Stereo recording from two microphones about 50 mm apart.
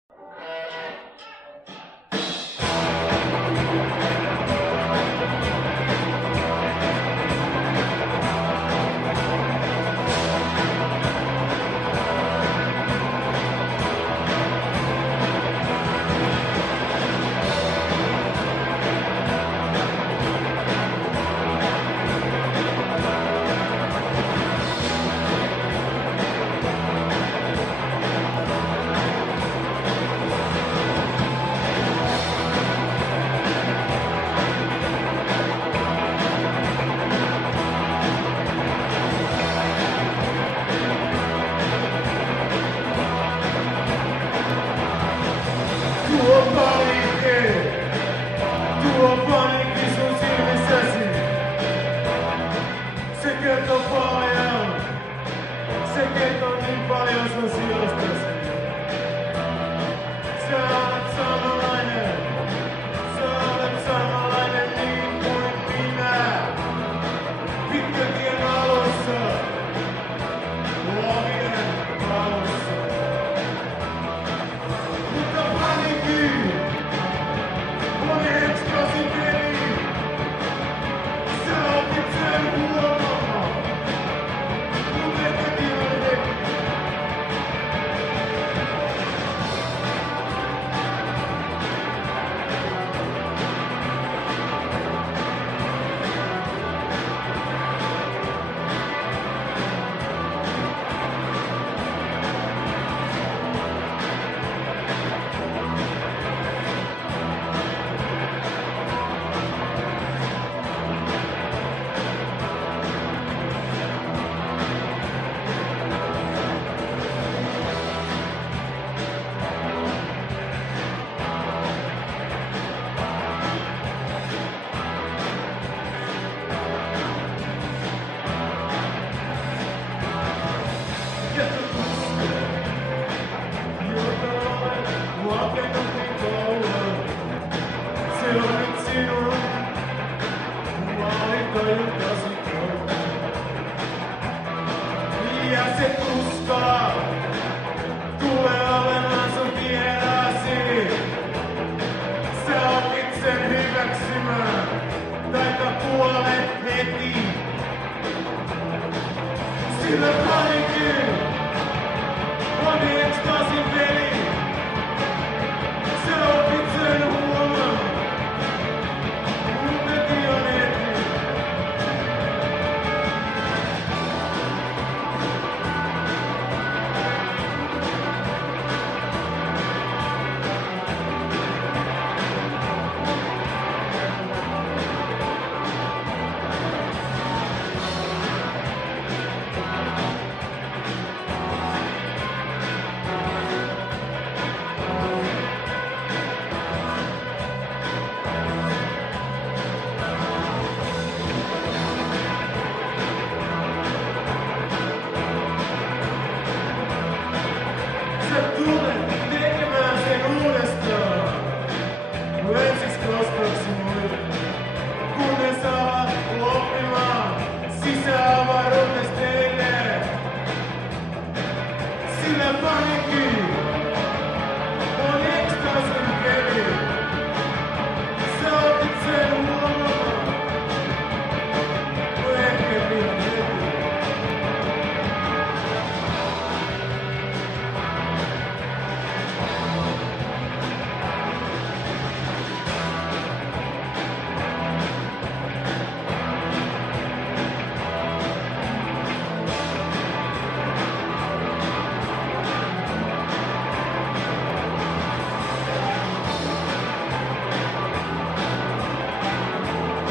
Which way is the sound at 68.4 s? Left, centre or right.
Right.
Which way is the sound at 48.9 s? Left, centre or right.
Right.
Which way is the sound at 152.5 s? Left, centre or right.
Right.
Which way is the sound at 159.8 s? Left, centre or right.
Right.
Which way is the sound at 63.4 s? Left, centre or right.
Right.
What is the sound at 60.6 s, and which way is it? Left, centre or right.
Music, right.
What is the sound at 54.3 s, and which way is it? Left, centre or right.
Music, right.